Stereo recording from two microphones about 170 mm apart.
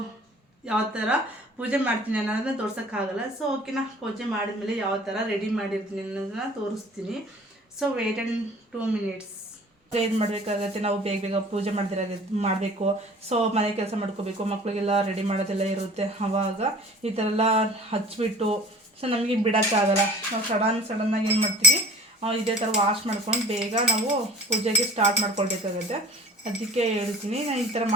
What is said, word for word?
ಯಾವ ಥರ ಪೂಜೆ ಮಾಡ್ತೀನಿ ಅನ್ನೋದನ್ನ ತೋರ್ಸೋಕ್ಕಾಗಲ್ಲ. ಸೊ ಓಕೆನಾ, ಪೂಜೆ ಮಾಡಿದ್ಮೇಲೆ ಯಾವ ಥರ ರೆಡಿ ಮಾಡಿರ್ತೀನಿ ಅನ್ನೋದನ್ನ ತೋರಿಸ್ತೀನಿ. So wait and two minutes. ಏನು ಮಾಡಬೇಕಾಗತ್ತೆ, ನಾವು ಬೇಗ ಬೇಗ ಪೂಜೆ ಮಾಡ್ದಿರಾಗ ಮಾಡಬೇಕು. ಸೊ ಮನೆ ಕೆಲಸ ಮಾಡ್ಕೋಬೇಕು, ಮಕ್ಕಳಿಗೆಲ್ಲ ರೆಡಿ ಮಾಡೋದೆಲ್ಲ ಇರುತ್ತೆ. ಆವಾಗ ಈ ಥರ ಎಲ್ಲ ಹಚ್ಬಿಟ್ಟು ಸೊ ನಮಗೆ ಬಿಡೋಕ್ಕಾಗಲ್ಲ. ನಾವು ಸಡನ್ ಸಡನ್ನಾಗಿ ಏನು ಮಾಡ್ತೀವಿ, ಇದೇ ಥರ ವಾಶ್ ಮಾಡ್ಕೊಂಡು ಬೇಗ ನಾವು ಪೂಜೆಗೆ ಸ್ಟಾರ್ಟ್ ಮಾಡ್ಕೊಳ್ಬೇಕಾಗತ್ತೆ. ಅದಕ್ಕೆ ಹೇಳ್ತೀನಿ ನಾನು ಈ ಥರ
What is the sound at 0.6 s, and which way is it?
Speech, 5° right (ahead or behind).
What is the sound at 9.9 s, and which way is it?
Speech, 40° right (ahead or behind).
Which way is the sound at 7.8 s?
5° right (ahead or behind).